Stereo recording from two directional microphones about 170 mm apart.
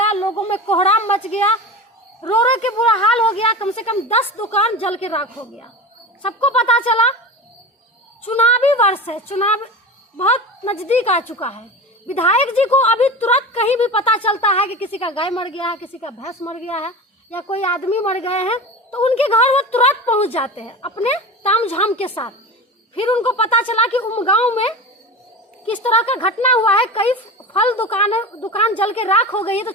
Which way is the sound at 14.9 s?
35° left (ahead or behind).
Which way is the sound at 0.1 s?
35° left (ahead or behind).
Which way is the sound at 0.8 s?
40° left (ahead or behind).